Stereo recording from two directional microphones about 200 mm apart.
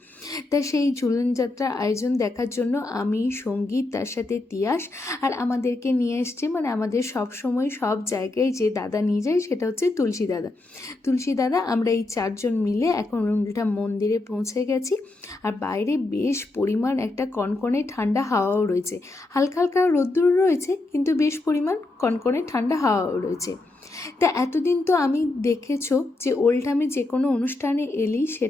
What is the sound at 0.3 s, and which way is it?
A woman's voice, 15° left (ahead or behind).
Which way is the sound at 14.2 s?
15° left (ahead or behind).